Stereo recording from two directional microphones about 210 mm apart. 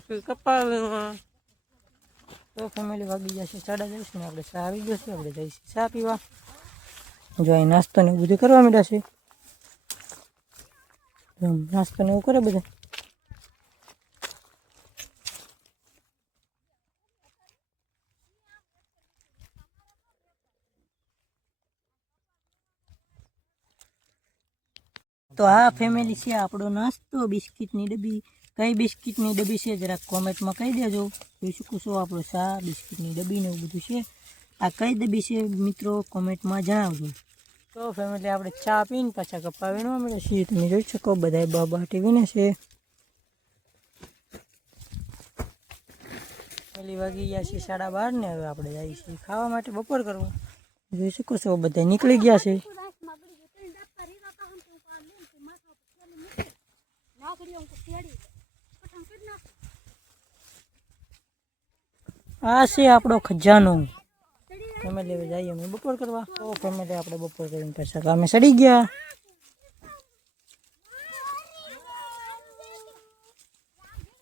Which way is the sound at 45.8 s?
55° left (ahead or behind).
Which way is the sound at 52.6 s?
15° left (ahead or behind).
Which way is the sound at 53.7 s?
50° left (ahead or behind).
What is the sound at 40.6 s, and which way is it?
Speech, 10° right (ahead or behind).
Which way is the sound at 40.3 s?
20° left (ahead or behind).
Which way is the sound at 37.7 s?
Centre (ahead or behind).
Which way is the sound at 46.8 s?
Centre (ahead or behind).